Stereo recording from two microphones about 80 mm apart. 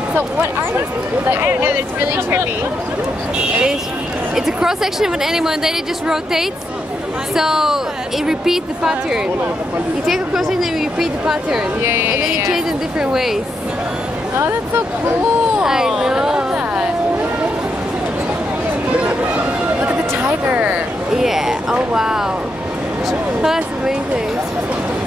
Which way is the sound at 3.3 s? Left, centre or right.
Centre.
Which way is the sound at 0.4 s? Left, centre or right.
Right.